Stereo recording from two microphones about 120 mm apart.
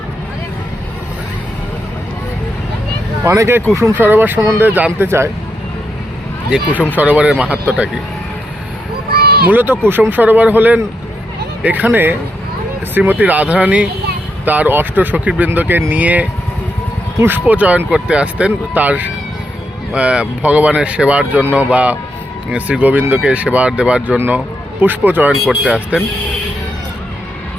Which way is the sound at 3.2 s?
25° right (ahead or behind).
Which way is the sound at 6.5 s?
10° right (ahead or behind).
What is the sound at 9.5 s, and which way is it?
Speech, 15° right (ahead or behind).